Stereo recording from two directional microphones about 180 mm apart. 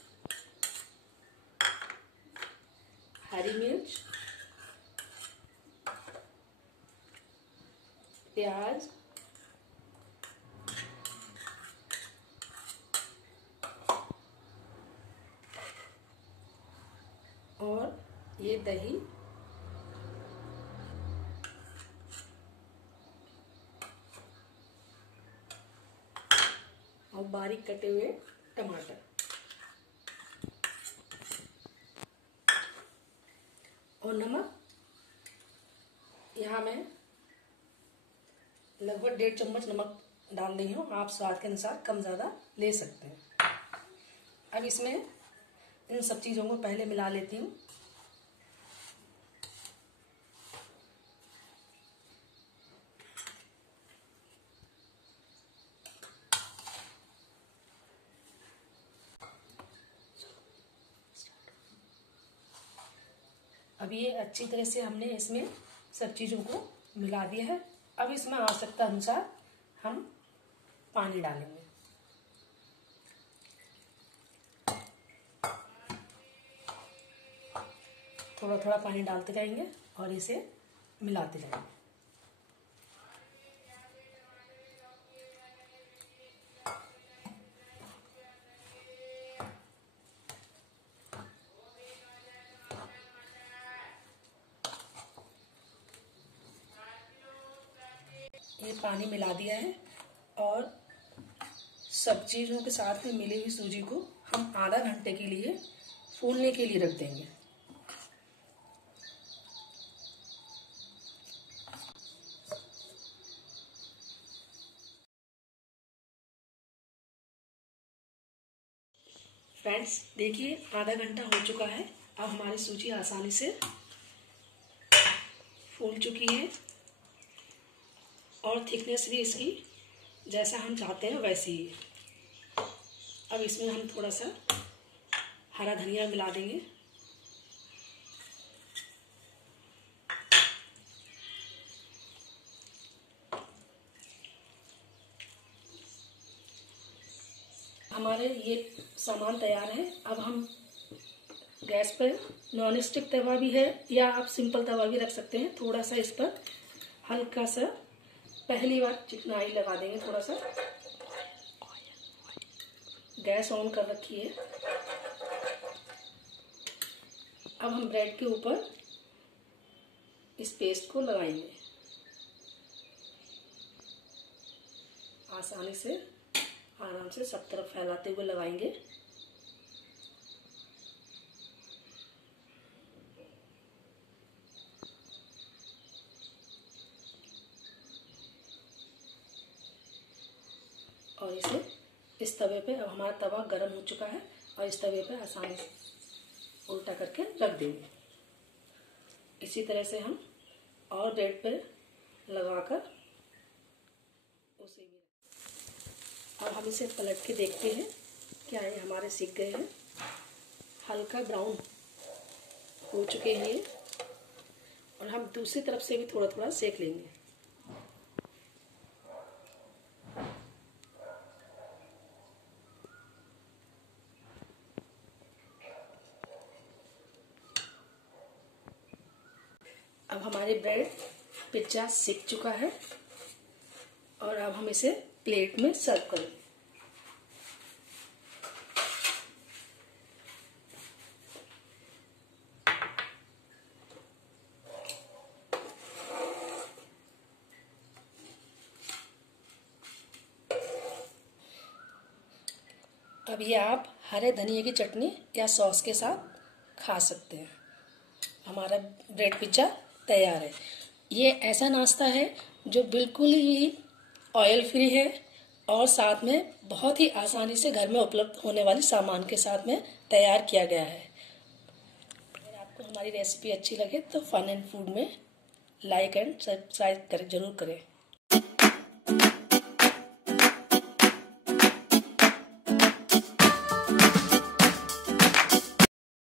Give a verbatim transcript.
हरी मिर्च, प्याज, और ये दही, और बारीक कटे हुए टमाटर। और नमक यहाँ मैं लगभग डेढ़ चम्मच नमक डाल रही हूँ। आप स्वाद के अनुसार कम ज़्यादा ले सकते हैं। अब इसमें इन सब चीज़ों को पहले मिला लेती हूँ। अब ये अच्छी तरह से हमने इसमें सब चीज़ों को मिला दिया है। अब इसमें आवश्यकता अनुसार हम पानी डालेंगे। थोड़ा थोड़ा पानी डालते जाएंगे और इसे मिलाते जाएंगे। ये पानी मिला दिया है और सब चीज़ों के साथ में मिली हुई सूजी को हम आधा घंटे के लिए फूलने के लिए रख देंगे। फ्रेंड्स देखिए आधा घंटा हो चुका है। अब हमारी सूजी आसानी से फूल चुकी है और थिकनेस भी इसकी जैसा हम चाहते हैं वैसी ही। अब इसमें हम थोड़ा सा हरा धनिया मिला देंगे। हमारे ये सामान तैयार है। अब हम गैस पर नॉन स्टिक तवा भी है या आप सिंपल तवा भी रख सकते हैं। थोड़ा सा इस पर हल्का सा पहली बार चिकनाई लगा देंगे। थोड़ा सा गैस ऑन कर रखी है। अब हम ब्रेड के ऊपर इस पेस्ट को लगाएंगे। आसानी से आराम से सब तरफ फैलाते हुए लगाएंगे। और इसे इस तवे पे, अब हमारा तवा गर्म हो चुका है और इस तवे पे आसानी से उल्टा करके रख देंगे। इसी तरह से हम और ब्रेड पे लगाकर उसे भी, अब हम इसे पलट के देखते हैं क्या ये हमारे सीख गए हैं। हल्का ब्राउन हो चुके हैं और हम दूसरी तरफ से भी थोड़ा थोड़ा सेक लेंगे। अब हमारी ब्रेड पिज्जा सिक चुका है और अब हम इसे प्लेट में सर्व करेंगे। अब ये आप हरे धनिया की चटनी या सॉस के साथ खा सकते हैं। हमारा ब्रेड पिज्जा तैयार है। ये ऐसा नाश्ता है जो बिल्कुल ही ऑयल फ्री है और साथ में बहुत ही आसानी से घर में उपलब्ध होने वाली सामान के साथ में तैयार किया गया है। अगर आपको हमारी रेसिपी अच्छी लगे तो फन एंड फूड में लाइक एंड सब्सक्राइब करें, जरूर करें।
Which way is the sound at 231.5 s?
20° right (ahead or behind).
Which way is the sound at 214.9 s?
35° right (ahead or behind).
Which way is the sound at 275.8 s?
40° right (ahead or behind).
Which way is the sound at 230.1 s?
20° right (ahead or behind).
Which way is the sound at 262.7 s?
40° right (ahead or behind).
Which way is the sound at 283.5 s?
Centre (ahead or behind).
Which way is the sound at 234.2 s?
25° right (ahead or behind).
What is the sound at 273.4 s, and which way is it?
Speech, 40° right (ahead or behind).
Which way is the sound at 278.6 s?
10° left (ahead or behind).